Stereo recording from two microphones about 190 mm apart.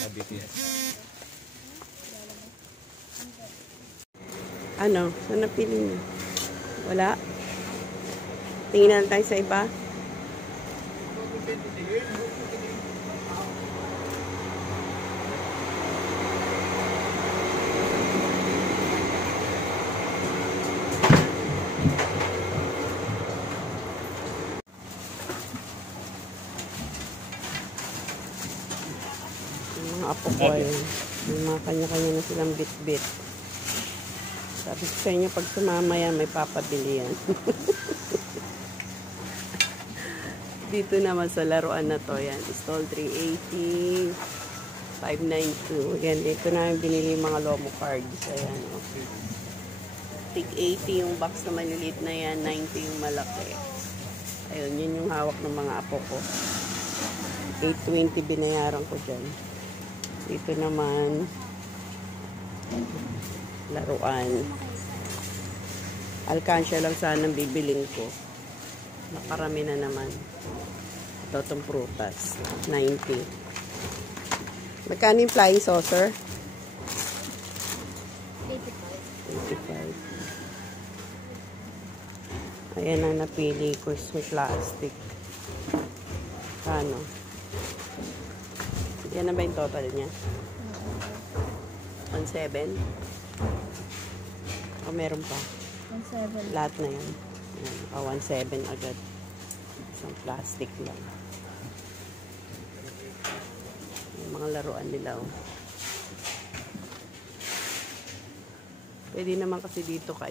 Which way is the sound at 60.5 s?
15° left (ahead or behind).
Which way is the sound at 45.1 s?
5° right (ahead or behind).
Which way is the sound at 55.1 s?
10° right (ahead or behind).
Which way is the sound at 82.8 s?
10° right (ahead or behind).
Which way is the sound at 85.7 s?
35° right (ahead or behind).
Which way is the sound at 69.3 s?
5° right (ahead or behind).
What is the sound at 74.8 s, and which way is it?
Speech, 15° left (ahead or behind).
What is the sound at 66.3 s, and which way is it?
Speech, 15° left (ahead or behind).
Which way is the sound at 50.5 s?
5° right (ahead or behind).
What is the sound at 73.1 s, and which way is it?
Speech, 15° left (ahead or behind).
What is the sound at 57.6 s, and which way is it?
Speech, 20° right (ahead or behind).